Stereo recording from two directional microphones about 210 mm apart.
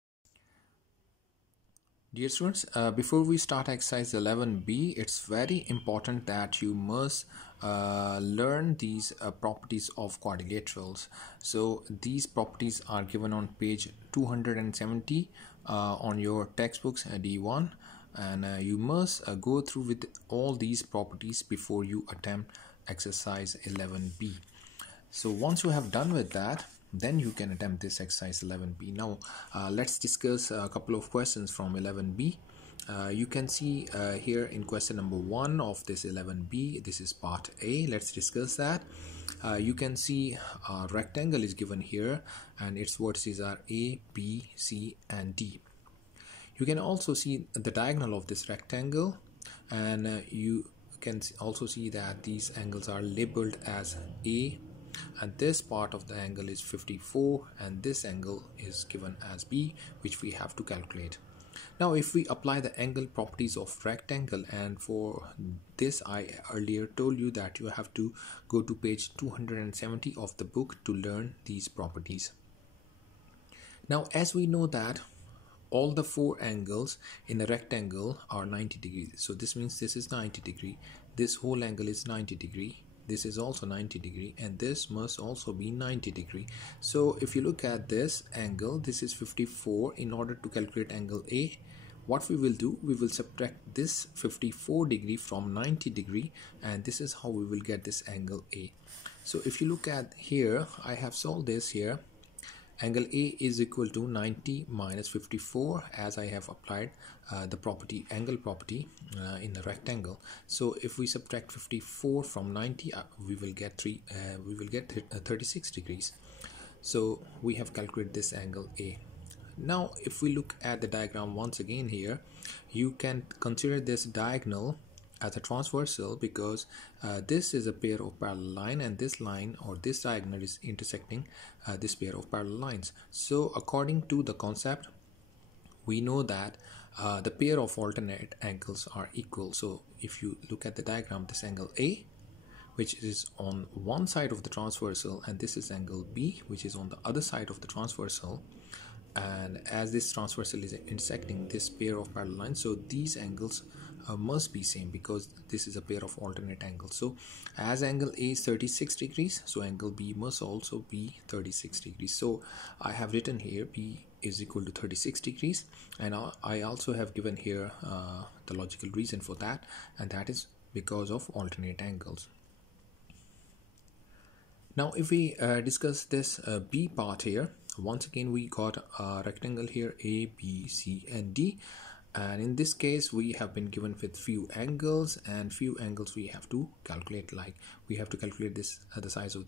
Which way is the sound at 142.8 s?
15° left (ahead or behind).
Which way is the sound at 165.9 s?
15° left (ahead or behind).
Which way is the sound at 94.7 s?
20° left (ahead or behind).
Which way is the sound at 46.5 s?
15° left (ahead or behind).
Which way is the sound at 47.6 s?
15° left (ahead or behind).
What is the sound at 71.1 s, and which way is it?
Speech, 15° left (ahead or behind).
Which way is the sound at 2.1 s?
15° left (ahead or behind).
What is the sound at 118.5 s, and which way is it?
Speech, 15° left (ahead or behind).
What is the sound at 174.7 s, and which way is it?
Speech, 15° left (ahead or behind).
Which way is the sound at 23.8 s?
15° left (ahead or behind).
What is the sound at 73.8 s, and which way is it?
Speech, 15° left (ahead or behind).